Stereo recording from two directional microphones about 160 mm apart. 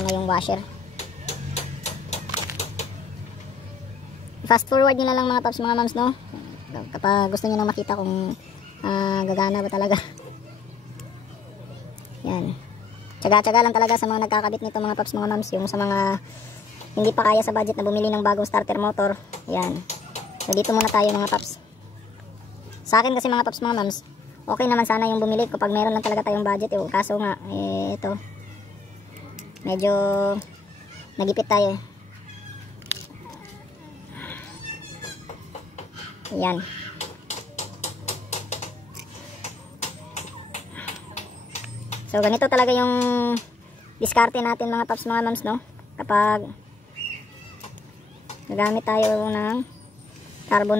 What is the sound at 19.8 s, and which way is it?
Chicken, 45° left (ahead or behind).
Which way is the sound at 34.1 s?
10° left (ahead or behind).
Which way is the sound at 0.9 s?
45° left (ahead or behind).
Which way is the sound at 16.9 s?
15° left (ahead or behind).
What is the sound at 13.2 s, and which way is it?
Speech, 30° left (ahead or behind).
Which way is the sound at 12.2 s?
30° left (ahead or behind).